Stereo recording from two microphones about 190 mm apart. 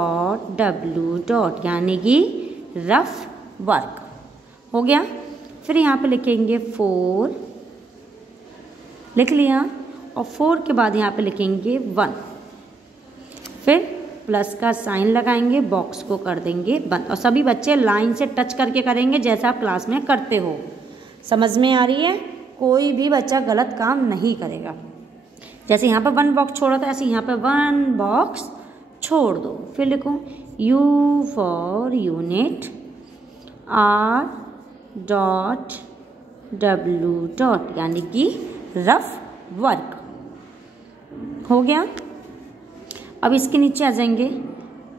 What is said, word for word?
Dot W dot यानी कि rough work हो गया। फिर यहाँ पे लिखेंगे फोर, लिख लिया, और फोर के बाद यहाँ पे लिखेंगे वन, फिर प्लस का साइन लगाएंगे, बॉक्स को कर देंगे बंद। और सभी बच्चे लाइन से टच करके करेंगे जैसा आप क्लास में करते हो। समझ में आ रही है? कोई भी बच्चा गलत काम नहीं करेगा। जैसे यहाँ पर वन बॉक्स छोड़ा था ऐसे यहाँ पर वन बॉक्स छोड़ दो। फिर लिखो you for unit, R dot W dot यानी कि रफ वर्क हो गया। अब इसके नीचे आ जाएंगे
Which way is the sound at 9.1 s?
10° right (ahead or behind).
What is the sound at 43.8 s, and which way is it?
A woman's voice, 10° right (ahead or behind).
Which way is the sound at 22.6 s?
20° right (ahead or behind).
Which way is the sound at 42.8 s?
10° right (ahead or behind).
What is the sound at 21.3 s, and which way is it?
A woman's voice, 25° right (ahead or behind).